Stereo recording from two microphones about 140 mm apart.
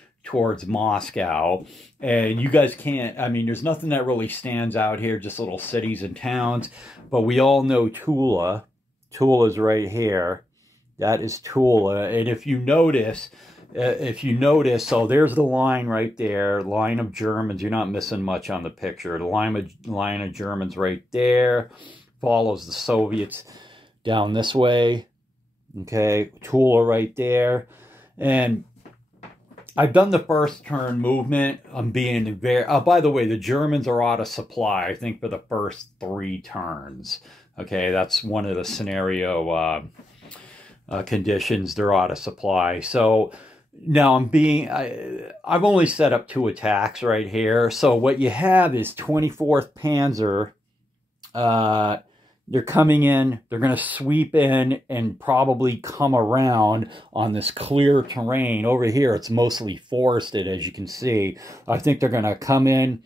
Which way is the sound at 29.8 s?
5° right (ahead or behind).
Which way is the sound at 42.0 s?
5° right (ahead or behind).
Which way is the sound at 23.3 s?
15° right (ahead or behind).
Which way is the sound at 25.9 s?
20° right (ahead or behind).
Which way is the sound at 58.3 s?
15° right (ahead or behind).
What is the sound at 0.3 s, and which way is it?
Speech, 5° left (ahead or behind).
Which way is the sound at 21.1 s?
5° right (ahead or behind).